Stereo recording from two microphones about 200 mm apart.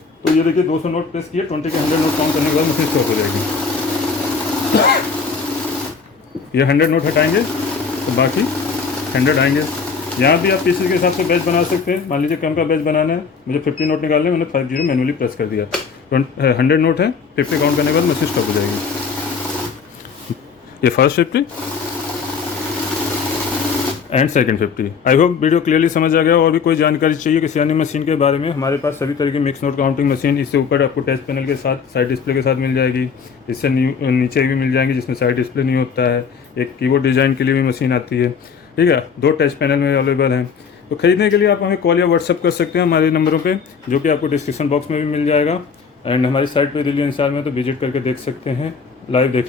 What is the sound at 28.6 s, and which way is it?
A man's voice, 15° left (ahead or behind).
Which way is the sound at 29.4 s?
35° left (ahead or behind).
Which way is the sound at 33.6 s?
55° left (ahead or behind).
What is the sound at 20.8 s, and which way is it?
Speech, 50° left (ahead or behind).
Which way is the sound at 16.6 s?
50° left (ahead or behind).